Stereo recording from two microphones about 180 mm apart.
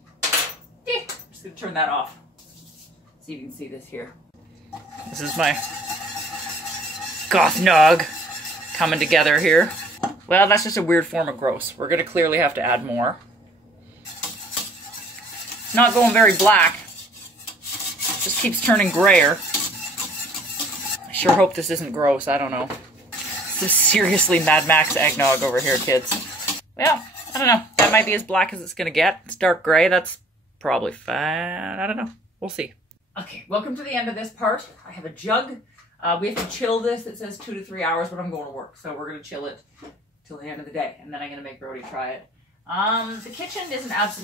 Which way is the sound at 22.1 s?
5° right (ahead or behind).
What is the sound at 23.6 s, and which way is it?
Speech, 10° left (ahead or behind).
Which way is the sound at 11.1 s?
5° right (ahead or behind).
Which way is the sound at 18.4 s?
5° left (ahead or behind).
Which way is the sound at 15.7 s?
10° left (ahead or behind).